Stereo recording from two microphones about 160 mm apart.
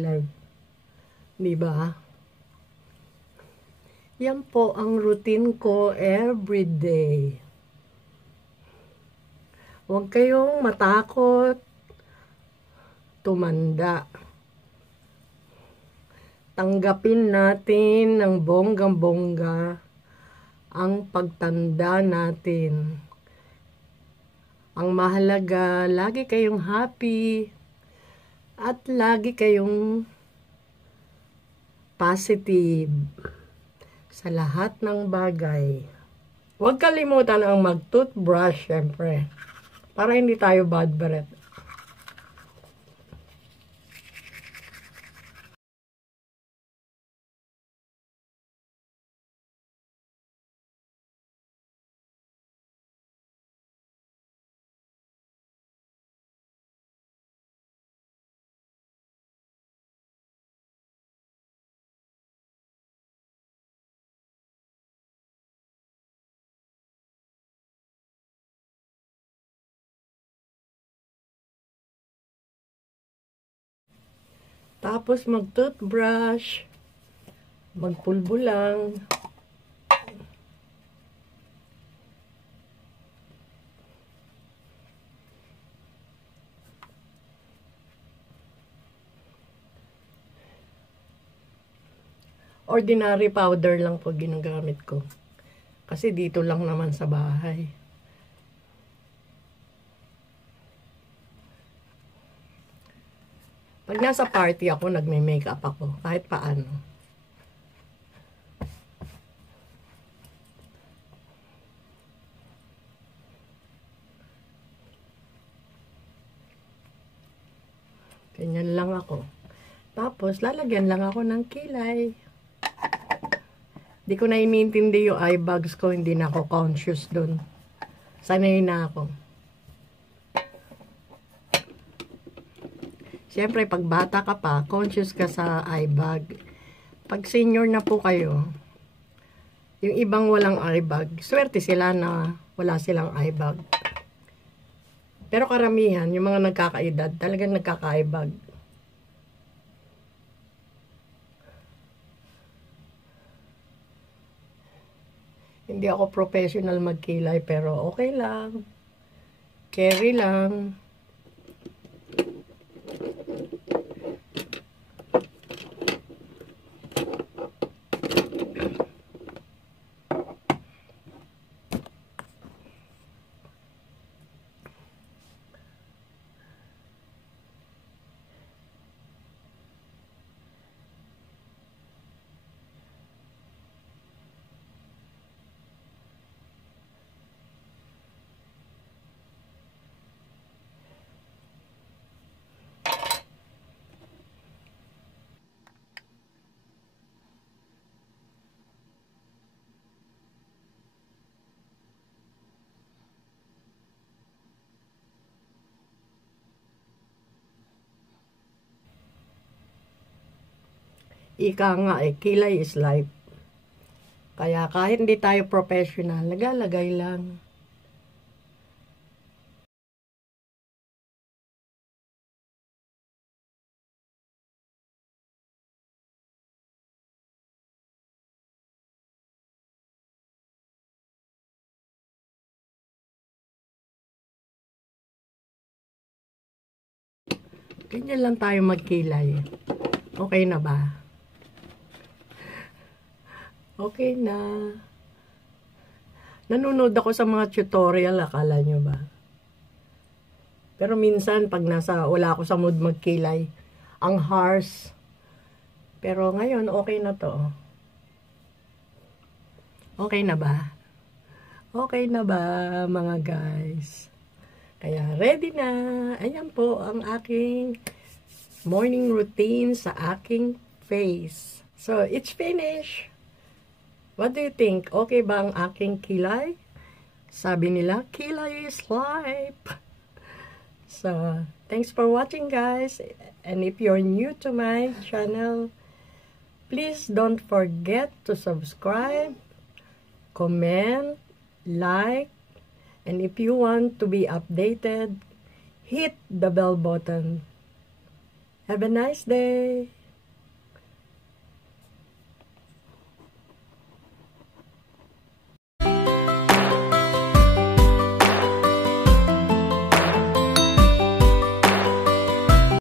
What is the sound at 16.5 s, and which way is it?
Speech, centre (ahead or behind).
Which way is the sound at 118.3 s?
Centre (ahead or behind).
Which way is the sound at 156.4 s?
Centre (ahead or behind).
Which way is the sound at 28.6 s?
Centre (ahead or behind).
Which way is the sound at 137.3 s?
Centre (ahead or behind).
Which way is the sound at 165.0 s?
35° left (ahead or behind).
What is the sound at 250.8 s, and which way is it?
Speech, 15° right (ahead or behind).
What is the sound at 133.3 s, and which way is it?
Speech, 5° left (ahead or behind).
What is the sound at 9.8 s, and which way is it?
Speech, centre (ahead or behind).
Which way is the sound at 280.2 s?
10° right (ahead or behind).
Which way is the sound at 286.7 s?
10° right (ahead or behind).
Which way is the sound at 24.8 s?
Centre (ahead or behind).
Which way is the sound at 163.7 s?
30° left (ahead or behind).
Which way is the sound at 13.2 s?
Centre (ahead or behind).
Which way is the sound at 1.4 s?
5° right (ahead or behind).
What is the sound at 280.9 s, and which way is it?
A woman's voice, 5° right (ahead or behind).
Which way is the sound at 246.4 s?
5° right (ahead or behind).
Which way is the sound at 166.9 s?
35° left (ahead or behind).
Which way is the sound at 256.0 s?
Centre (ahead or behind).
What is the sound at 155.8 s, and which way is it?
Speech, centre (ahead or behind).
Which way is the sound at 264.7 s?
5° right (ahead or behind).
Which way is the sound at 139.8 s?
Centre (ahead or behind).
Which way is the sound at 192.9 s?
50° right (ahead or behind).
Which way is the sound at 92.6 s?
5° right (ahead or behind).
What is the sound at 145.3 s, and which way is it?
Speech, centre (ahead or behind).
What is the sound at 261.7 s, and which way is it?
Speech, 10° right (ahead or behind).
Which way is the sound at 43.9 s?
Centre (ahead or behind).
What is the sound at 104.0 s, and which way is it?
Speech, centre (ahead or behind).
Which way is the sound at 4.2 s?
5° left (ahead or behind).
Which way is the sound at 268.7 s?
Centre (ahead or behind).